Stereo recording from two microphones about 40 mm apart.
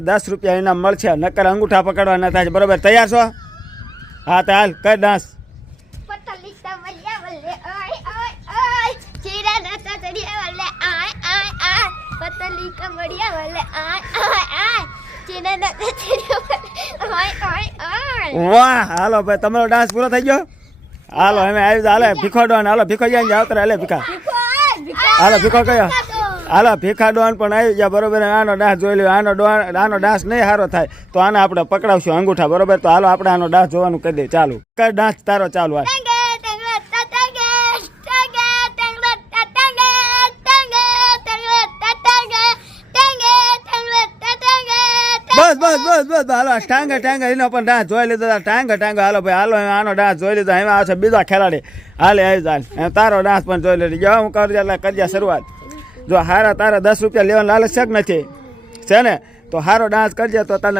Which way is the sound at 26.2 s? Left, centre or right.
Centre.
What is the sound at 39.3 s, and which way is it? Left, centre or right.
Child singing, right.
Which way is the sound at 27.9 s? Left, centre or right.
Right.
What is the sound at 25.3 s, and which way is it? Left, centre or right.
A child's voice, right.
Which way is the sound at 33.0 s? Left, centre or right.
Right.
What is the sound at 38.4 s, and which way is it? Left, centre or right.
Child singing, centre.